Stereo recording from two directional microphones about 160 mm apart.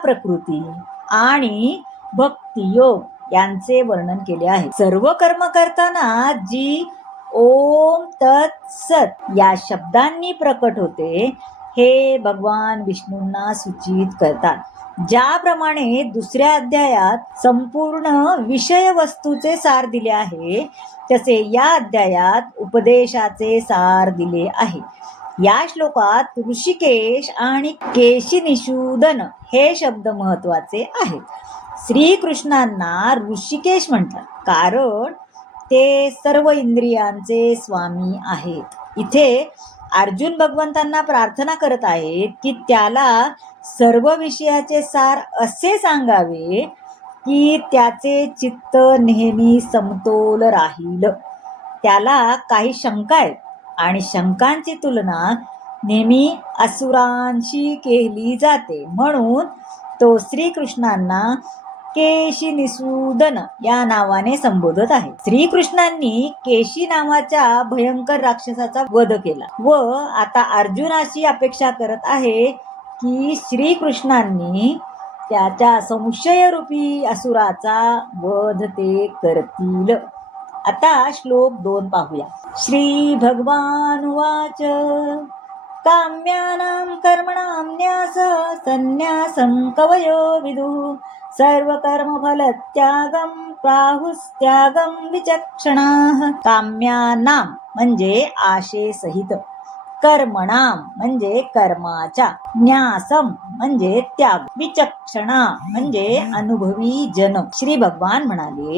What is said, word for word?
प्रकृती आणि भक्तियोग यांचे वर्णन केले आहे. सर्व कर्म करताना जी ओम तत् सत या शब्दांनी प्रकट होते हे भगवान विष्णूंना सूचित करतात. ज्याप्रमाणे दुसऱ्या अध्यायात संपूर्ण विषय वस्तूचे सार दिले आहे तसे या अध्यायात उपदेशाचे सार दिले आहे. या श्लोकात ऋषिकेश आणि केशिनिषूदन हे शब्द महत्वाचे आहेत. श्रीकृष्णांना ऋषिकेश म्हणतात कारण ते सर्व इंद्रियांचे स्वामी आहेत. इथे अर्जुन भगवंतांना प्रार्थना करत आहेत की त्याला सर्व विषयाचे सार असे सांगावे की त्याचे चित्त नेहमी समतोल राहील. त्याला काही शंका आहेत आणि शंकांची तुलना नेहमी असुरांशी केली जाते, म्हणून तो श्रीकृष्णांना केशिनिषूदन या नावाने संबोधत आहे. श्रीकृष्णांनी केशी नावाच्या भयंकर राक्षसाचा वध केला व आता अर्जुनाची अपेक्षा करत आहे की श्रीकृष्णांनी त्याच्या संशयरूपी असुराचा वध ते करतील. आता श्लोक दोन पाहूया. श्री भगवान वाच काम्यानां कर्मणां न्यास संन्यासं कवयो विदुः सर्व कर्म फल त्यागम प्राहुस्त्यागम विचक्षणाः. काम्यानां म्हणजे आशे सहित, कर्मणाम म्हणजे कर्माच्या, न्यासम म्हणजे त्याग, विचक्षणा म्हणजे अनुभवी जन. श्री भगवान म्हणाले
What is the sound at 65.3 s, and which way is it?
Speech, 35° left (ahead or behind).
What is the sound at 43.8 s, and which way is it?
A woman's voice, 30° left (ahead or behind).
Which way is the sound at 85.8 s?
30° left (ahead or behind).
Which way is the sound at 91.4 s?
30° left (ahead or behind).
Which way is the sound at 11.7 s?
35° left (ahead or behind).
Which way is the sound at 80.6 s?
35° left (ahead or behind).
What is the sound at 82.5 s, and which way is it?
Speech, 30° left (ahead or behind).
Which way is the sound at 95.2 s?
30° left (ahead or behind).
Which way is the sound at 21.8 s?
30° left (ahead or behind).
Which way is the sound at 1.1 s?
30° left (ahead or behind).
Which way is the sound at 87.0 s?
30° left (ahead or behind).